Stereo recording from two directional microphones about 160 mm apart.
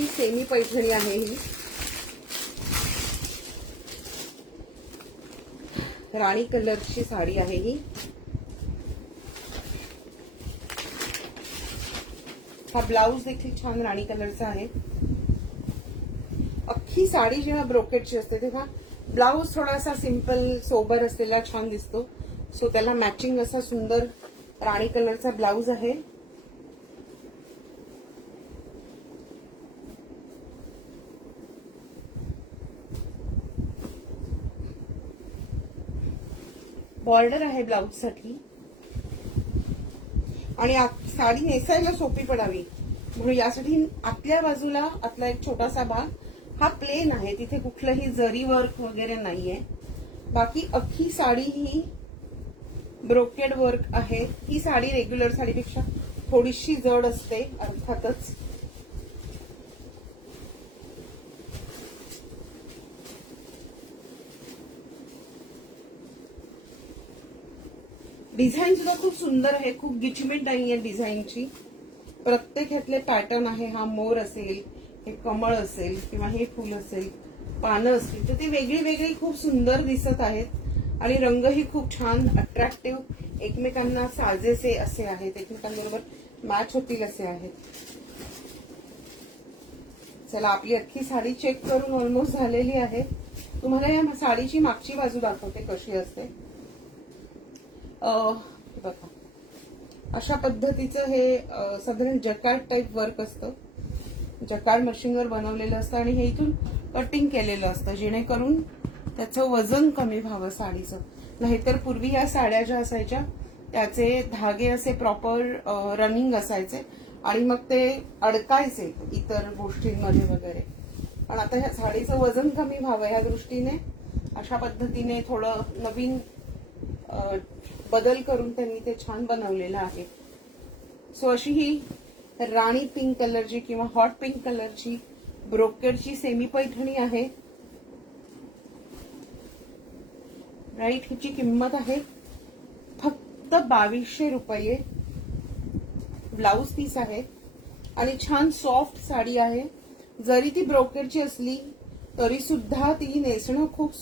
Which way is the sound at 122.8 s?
30° left (ahead or behind).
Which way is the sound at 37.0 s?
50° left (ahead or behind).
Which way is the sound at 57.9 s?
45° left (ahead or behind).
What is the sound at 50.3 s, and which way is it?
A woman's voice, 35° left (ahead or behind).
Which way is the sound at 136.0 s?
45° left (ahead or behind).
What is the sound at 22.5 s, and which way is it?
A woman's voice, 45° left (ahead or behind).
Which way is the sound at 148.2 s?
45° left (ahead or behind).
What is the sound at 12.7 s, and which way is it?
A woman's voice, 40° left (ahead or behind).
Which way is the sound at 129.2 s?
40° left (ahead or behind).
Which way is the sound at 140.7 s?
45° left (ahead or behind).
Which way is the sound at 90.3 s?
35° left (ahead or behind).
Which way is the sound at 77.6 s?
45° left (ahead or behind).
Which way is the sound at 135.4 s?
30° left (ahead or behind).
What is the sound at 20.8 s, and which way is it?
A woman's voice, 35° left (ahead or behind).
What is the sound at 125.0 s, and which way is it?
A woman's voice, 40° left (ahead or behind).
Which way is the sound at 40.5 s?
45° left (ahead or behind).